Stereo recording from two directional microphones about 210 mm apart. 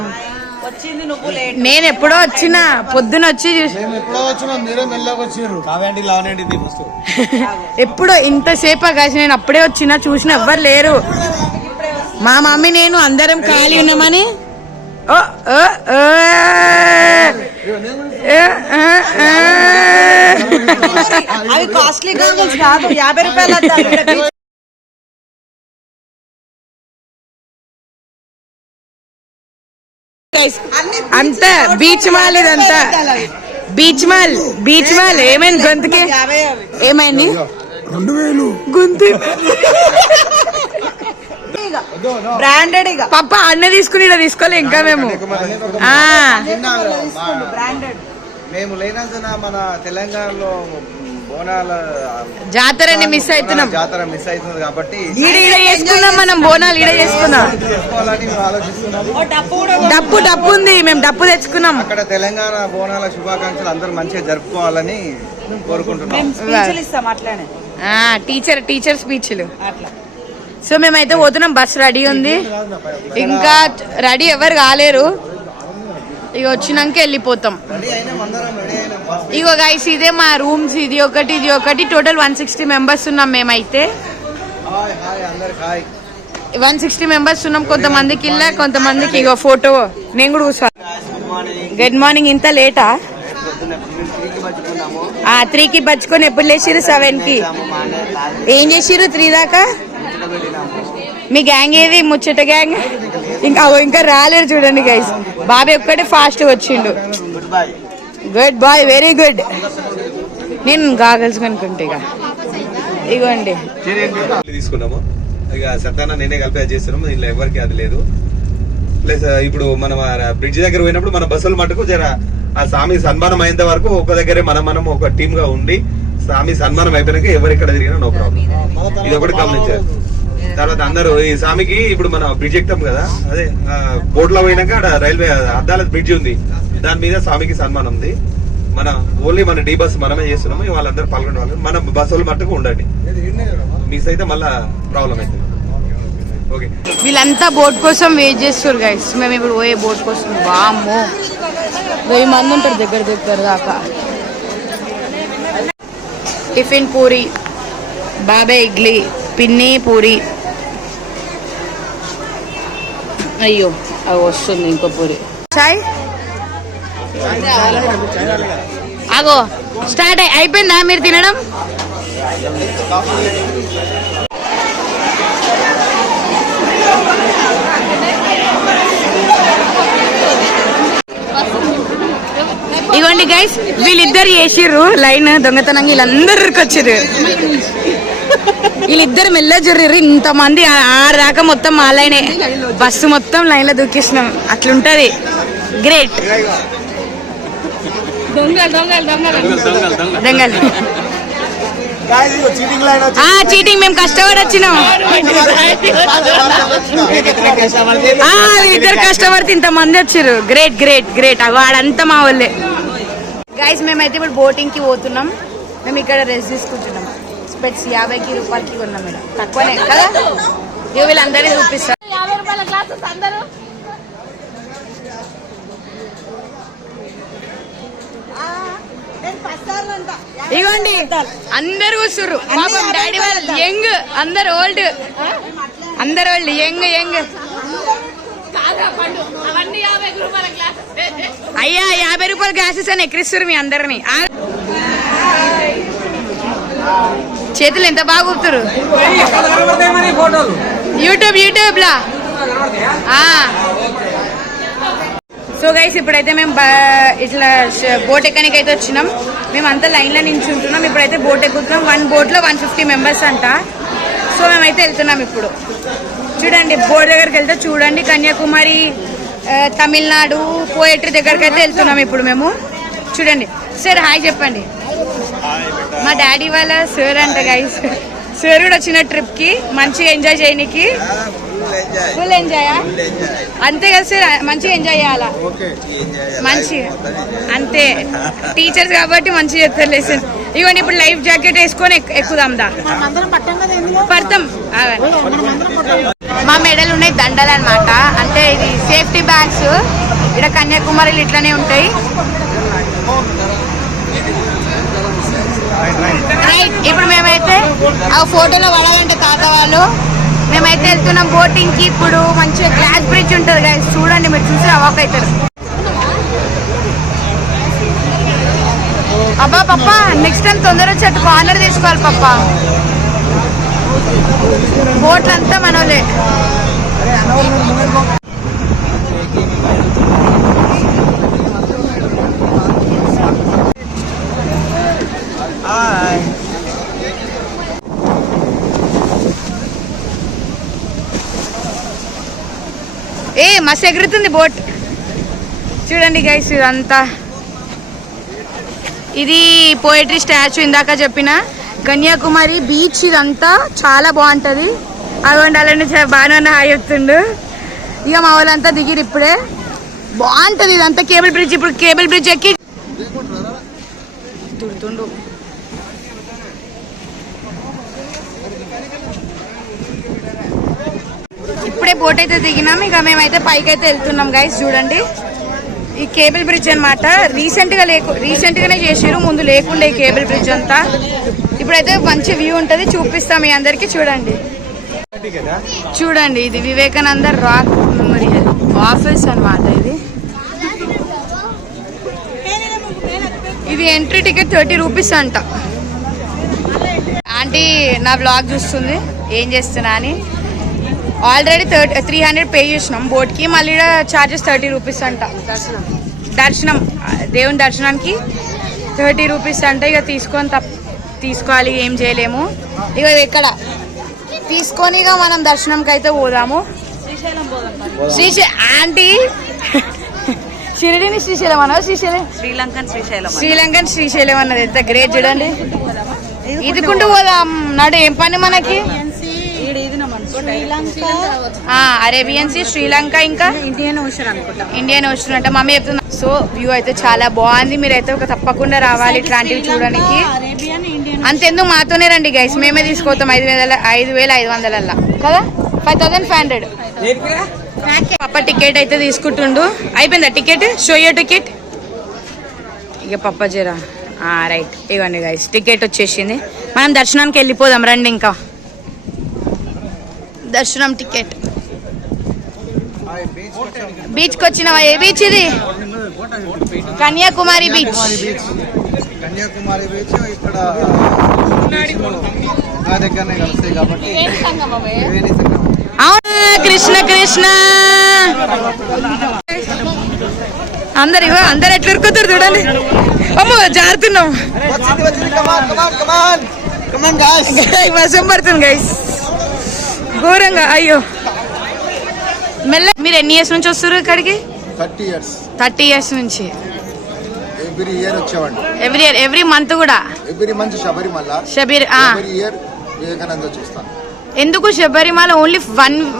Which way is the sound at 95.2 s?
10° left (ahead or behind).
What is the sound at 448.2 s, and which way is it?
Speech, 5° right (ahead or behind).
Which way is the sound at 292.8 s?
65° left (ahead or behind).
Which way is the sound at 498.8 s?
Centre (ahead or behind).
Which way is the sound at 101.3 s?
5° left (ahead or behind).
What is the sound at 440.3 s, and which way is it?
A woman's voice, 55° left (ahead or behind).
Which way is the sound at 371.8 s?
5° left (ahead or behind).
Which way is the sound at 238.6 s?
40° right (ahead or behind).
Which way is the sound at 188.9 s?
25° left (ahead or behind).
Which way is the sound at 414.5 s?
20° left (ahead or behind).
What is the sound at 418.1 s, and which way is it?
A woman's voice, 20° left (ahead or behind).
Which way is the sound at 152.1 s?
25° right (ahead or behind).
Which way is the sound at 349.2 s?
Centre (ahead or behind).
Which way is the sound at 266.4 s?
10° left (ahead or behind).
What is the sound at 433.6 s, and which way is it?
A woman's voice, 15° left (ahead or behind).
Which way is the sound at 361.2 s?
5° right (ahead or behind).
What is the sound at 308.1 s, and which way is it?
Speech, 20° left (ahead or behind).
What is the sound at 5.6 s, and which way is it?
A woman's voice, 25° left (ahead or behind).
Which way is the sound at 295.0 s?
65° left (ahead or behind).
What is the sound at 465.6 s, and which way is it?
Speech, 55° left (ahead or behind).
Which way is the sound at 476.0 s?
10° right (ahead or behind).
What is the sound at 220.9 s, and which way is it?
A man's voice, 20° left (ahead or behind).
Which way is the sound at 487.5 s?
20° left (ahead or behind).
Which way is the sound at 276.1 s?
5° right (ahead or behind).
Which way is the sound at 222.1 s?
15° right (ahead or behind).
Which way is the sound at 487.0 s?
35° left (ahead or behind).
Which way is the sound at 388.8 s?
10° right (ahead or behind).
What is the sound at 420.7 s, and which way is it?
A woman's voice, 10° left (ahead or behind).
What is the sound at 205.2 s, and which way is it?
Speech, 30° right (ahead or behind).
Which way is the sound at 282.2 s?
5° right (ahead or behind).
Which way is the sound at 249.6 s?
15° left (ahead or behind).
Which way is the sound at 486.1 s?
5° left (ahead or behind).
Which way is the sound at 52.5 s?
Centre (ahead or behind).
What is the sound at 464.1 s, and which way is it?
Speech, 5° left (ahead or behind).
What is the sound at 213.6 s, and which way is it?
A man's voice, 10° left (ahead or behind).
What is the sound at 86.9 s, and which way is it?
A woman's voice, 5° right (ahead or behind).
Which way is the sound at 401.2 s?
Centre (ahead or behind).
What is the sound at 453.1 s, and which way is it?
Speech, centre (ahead or behind).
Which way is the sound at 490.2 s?
5° left (ahead or behind).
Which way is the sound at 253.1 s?
5° right (ahead or behind).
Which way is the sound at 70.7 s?
10° left (ahead or behind).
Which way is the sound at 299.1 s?
5° left (ahead or behind).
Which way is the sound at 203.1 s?
Centre (ahead or behind).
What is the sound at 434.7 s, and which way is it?
Speech, centre (ahead or behind).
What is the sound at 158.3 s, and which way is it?
Speech, 45° right (ahead or behind).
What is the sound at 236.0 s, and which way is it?
Speech, 5° left (ahead or behind).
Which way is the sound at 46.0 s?
5° left (ahead or behind).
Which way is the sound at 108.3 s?
15° left (ahead or behind).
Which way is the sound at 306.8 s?
5° left (ahead or behind).